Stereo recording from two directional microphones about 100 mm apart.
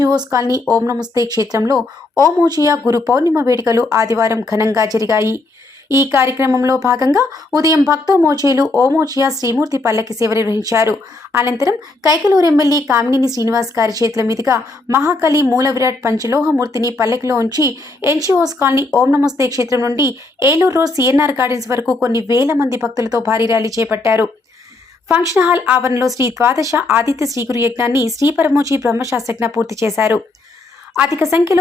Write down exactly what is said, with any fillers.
NGOs colony ఓం నమస్తే క్షేత్రంలో ఓమోజియా గురు పౌర్ణిమ వేడుకలు ఆదివారం ఘనంగా జరిగాయి. ఈ కార్యక్రమంలో భాగంగా ఉదయం భక్తోమోజీలు ఓమోజియా శ్రీమూర్తి పల్లకి సేవ నిర్వహించారు. అనంతరం కైకలూరు ఎమ్మెల్యే కామినేని శ్రీనివాస్ గారి చేతుల మీదుగా మహాకలి మూల విరాట్ పంచలోహమూర్తిని పల్లకిలో ఉంచి ఎన్జిఓస్ కాలనీ ఓం నమస్తే క్షేత్రం నుండి ఏలూరు రోడ్ సిఎన్ఆర్ గార్డెన్స్ వరకు కొన్ని వేల మంది భక్తులతో భారీ ర్యాలీ చేపట్టారు. ఫంక్షన్ హాల్ ఆవరణలో శ్రీ ద్వాదశ ఆదిత్య శ్రీగురు యజ్ఞాన్ని శ్రీ పరమోజీ బ్రహ్మశాస్త్రజ్ఞ పూర్తి చేశారు. అధిక సంఖ్యలో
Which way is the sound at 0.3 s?
35° right (ahead or behind).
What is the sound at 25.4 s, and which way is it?
Speech, 20° right (ahead or behind).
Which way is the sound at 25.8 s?
30° right (ahead or behind).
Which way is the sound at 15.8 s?
35° right (ahead or behind).